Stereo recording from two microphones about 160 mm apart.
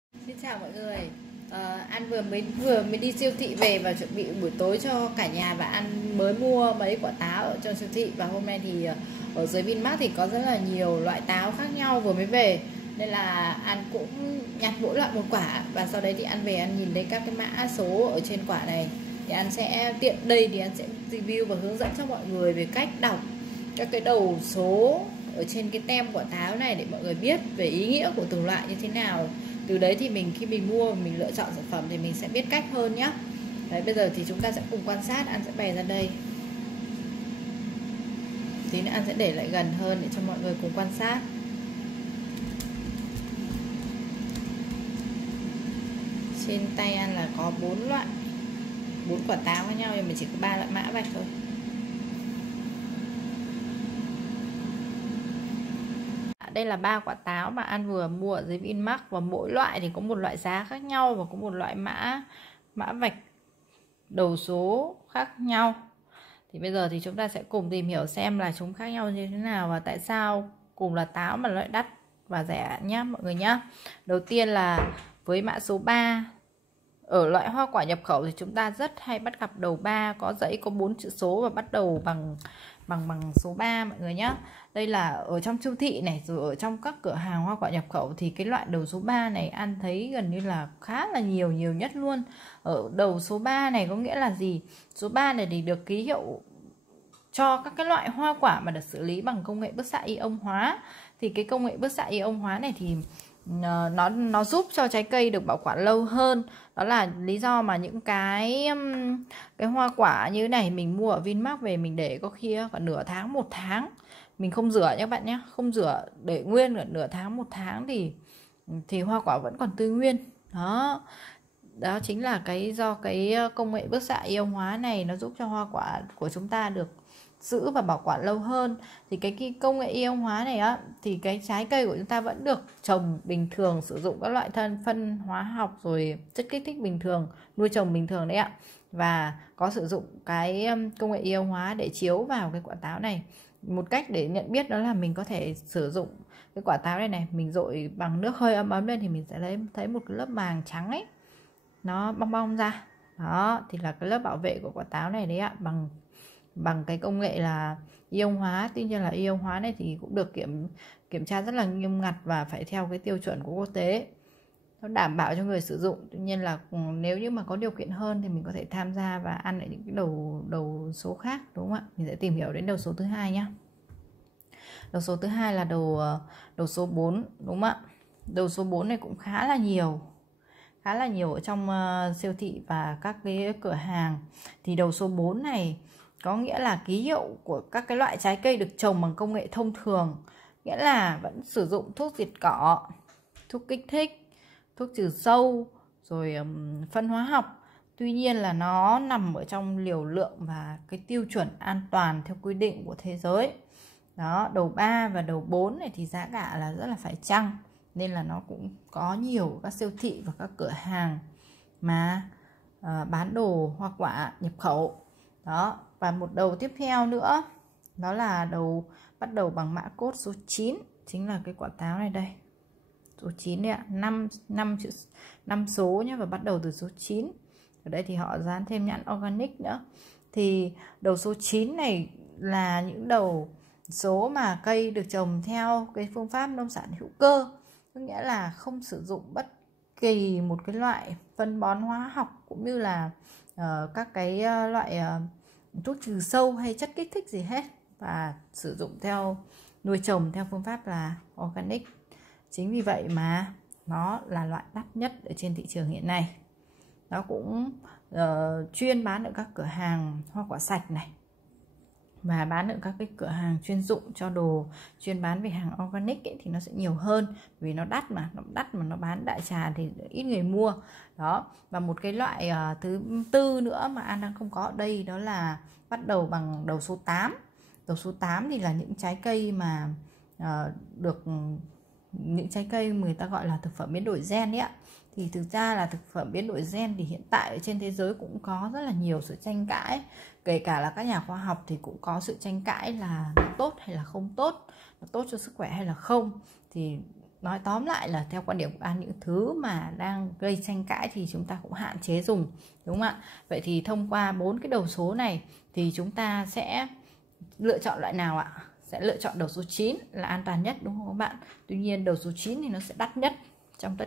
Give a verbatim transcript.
Xin chào mọi người. À, An vừa mới vừa mới đi siêu thị về và chuẩn bị buổi tối cho cả nhà, và An mới mua mấy quả táo ở trong siêu thị, và hôm nay thì ở dưới Vinmart thì có rất là nhiều loại táo khác nhau vừa mới về, nên là An cũng nhặt mỗi loại một quả, và sau đấy thì An về An nhìn thấy các cái mã số ở trên quả này thì An sẽ tiện đây thì An sẽ review và hướng dẫn cho mọi người về cách đọc các cái đầu số ở trên cái tem quả táo này để mọi người biết về ý nghĩa của từng loại như thế nào. Từ đấy thì mình khi mình mua mình lựa chọn sản phẩm thì mình sẽ biết cách hơn nhé. Đấy, bây giờ thì chúng ta sẽ cùng quan sát. An sẽ bày ra đây, tí nữa An sẽ để lại gần hơn để cho mọi người cùng quan sát. Trên tay An là có bốn loại, bốn quả táo khác nhau, nhưng mà chỉ có ba loại mã vạch thôi. Đây là ba quả táo mà An vừa mua ở dưới Vinmart, và mỗi loại thì có một loại giá khác nhau và có một loại mã mã vạch đầu số khác nhau. Thì bây giờ thì chúng ta sẽ cùng tìm hiểu xem là chúng khác nhau như thế nào và tại sao cùng là táo mà loại đắt và rẻ nhá mọi người nhá. Đầu tiên là với mã số ba, ở loại hoa quả nhập khẩu thì chúng ta rất hay bắt gặp đầu ba có dãy có bốn chữ số và bắt đầu bằng bằng bằng số ba mọi người nhé. Đây là ở trong siêu thị này, rồi ở trong các cửa hàng hoa quả nhập khẩu thì cái loại đầu số ba này An thấy gần như là khá là nhiều nhiều nhất luôn. Ở đầu số ba này có nghĩa là gì? Số ba này thì được ký hiệu cho các cái loại hoa quả mà được xử lý bằng công nghệ bức xạ ion hóa. Thì cái công nghệ bức xạ ion hóa này thì nó nó giúp cho trái cây được bảo quản lâu hơn. Đó là lý do mà những cái cái hoa quả như thế này mình mua ở Vinmart về mình để có khi còn nửa tháng một tháng mình không rửa nhé các bạn nhé, không rửa để nguyên ở nửa tháng một tháng thì thì hoa quả vẫn còn tươi nguyên. Đó, đó chính là cái do cái công nghệ bức xạ ion hóa này nó giúp cho hoa quả của chúng ta được giữ và bảo quản lâu hơn. Thì cái, cái công nghệ ion hóa này á, thì cái trái cây của chúng ta vẫn được trồng bình thường, sử dụng các loại thân phân hóa học rồi chất kích thích bình thường, nuôi trồng bình thường đấy ạ, và có sử dụng cái công nghệ ion hóa để chiếu vào cái quả táo này. Một cách để nhận biết đó là mình có thể sử dụng cái quả táo này này, mình dội bằng nước hơi ấm ấm lên thì mình sẽ lấy thấy một cái lớp màng trắng ấy, nó bong bong ra. Đó thì là cái lớp bảo vệ của quả táo này đấy ạ, bằng bằng cái công nghệ là ion hóa. Tuy nhiên là ion hóa này thì cũng được kiểm kiểm tra rất là nghiêm ngặt và phải theo cái tiêu chuẩn của quốc tế, nó đảm bảo cho người sử dụng. Tuy nhiên là nếu như mà có điều kiện hơn thì mình có thể tham gia và ăn ở những cái đầu đầu số khác, đúng không ạ? Mình sẽ tìm hiểu đến đầu số thứ hai nhá. Đầu số thứ hai là đầu đầu số bốn, đúng không ạ? Đầu số bốn này cũng khá là nhiều. Khá là nhiều ở trong uh, siêu thị và các cái cửa hàng. Thì đầu số bốn này có nghĩa là ký hiệu của các cái loại trái cây được trồng bằng công nghệ thông thường, nghĩa là vẫn sử dụng thuốc diệt cỏ, thuốc kích thích, thuốc trừ sâu, rồi um, phân hóa học. Tuy nhiên là nó nằm ở trong liều lượng và cái tiêu chuẩn an toàn theo quy định của thế giới. Đó, đầu ba và đầu bốn này thì giá cả là rất là phải chăng, nên là nó cũng có nhiều các siêu thị và các cửa hàng mà uh, bán đồ hoa quả nhập khẩu. Đó, và một đầu tiếp theo nữa, đó là đầu bắt đầu bằng mã code số chín, chính là cái quả táo này đây. Số chín đấy ạ, năm năm chữ năm số nhé, và bắt đầu từ số chín. Ở đây thì họ dán thêm nhãn organic nữa. Thì đầu số chín này là những đầu số mà cây được trồng theo cái phương pháp nông sản hữu cơ, có nghĩa là không sử dụng bất kỳ một cái loại phân bón hóa học cũng như là uh, các cái uh, loại uh, thuốc trừ sâu hay chất kích thích gì hết, và sử dụng theo nuôi trồng theo phương pháp là organic. Chính vì vậy mà nó là loại đắt nhất ở trên thị trường hiện nay. Nó cũng uh, chuyên bán ở các cửa hàng hoa quả sạch này, và bán ở các cái cửa hàng chuyên dụng cho đồ chuyên bán về hàng organic ấy, thì nó sẽ nhiều hơn, vì nó đắt mà nó đắt mà nó bán đại trà thì ít người mua. Đó, và một cái loại uh, thứ tư nữa mà An đang không có ở đây, đó là bắt đầu bằng đầu số tám. Đầu số tám thì là những trái cây mà uh, được những trái cây người ta gọi là thực phẩm biến đổi gen ấy ạ. Thì thực ra là thực phẩm biến đổi gen thì hiện tại ở trên thế giới cũng có rất là nhiều sự tranh cãi, kể cả là các nhà khoa học thì cũng có sự tranh cãi là nó tốt hay là không tốt, nó tốt cho sức khỏe hay là không. Thì nói tóm lại là theo quan điểm của An, những thứ mà đang gây tranh cãi thì chúng ta cũng hạn chế dùng, đúng không ạ? Vậy thì thông qua bốn cái đầu số này thì chúng ta sẽ lựa chọn loại nào ạ? Sẽ lựa chọn đầu số chín là an toàn nhất, đúng không các bạn? Tuy nhiên đầu số chín thì nó sẽ đắt nhất trong tất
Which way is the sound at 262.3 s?
10° right (ahead or behind).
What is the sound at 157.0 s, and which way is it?
A woman's voice, 5° left (ahead or behind).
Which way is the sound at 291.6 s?
10° right (ahead or behind).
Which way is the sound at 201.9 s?
10° right (ahead or behind).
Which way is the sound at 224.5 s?
10° right (ahead or behind).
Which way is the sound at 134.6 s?
5° left (ahead or behind).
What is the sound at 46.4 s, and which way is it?
Speech, 20° left (ahead or behind).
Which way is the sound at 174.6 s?
Centre (ahead or behind).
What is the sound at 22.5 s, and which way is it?
A woman's voice, 20° left (ahead or behind).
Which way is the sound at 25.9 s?
20° left (ahead or behind).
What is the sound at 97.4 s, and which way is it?
A woman's voice, 5° right (ahead or behind).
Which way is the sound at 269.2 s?
10° right (ahead or behind).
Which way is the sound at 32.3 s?
20° left (ahead or behind).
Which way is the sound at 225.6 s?
10° right (ahead or behind).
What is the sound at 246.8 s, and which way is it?
A woman's voice, 15° right (ahead or behind).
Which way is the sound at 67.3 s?
5° right (ahead or behind).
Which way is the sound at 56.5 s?
5° right (ahead or behind).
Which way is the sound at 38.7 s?
20° left (ahead or behind).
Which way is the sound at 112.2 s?
5° left (ahead or behind).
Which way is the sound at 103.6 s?
10° left (ahead or behind).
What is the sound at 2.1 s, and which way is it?
A woman's voice, 15° left (ahead or behind).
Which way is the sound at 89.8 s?
5° right (ahead or behind).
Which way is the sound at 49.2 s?
20° left (ahead or behind).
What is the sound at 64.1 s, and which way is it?
A woman's voice, 10° right (ahead or behind).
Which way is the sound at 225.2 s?
10° right (ahead or behind).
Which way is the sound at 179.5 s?
5° right (ahead or behind).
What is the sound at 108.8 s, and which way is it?
A woman's voice, 15° left (ahead or behind).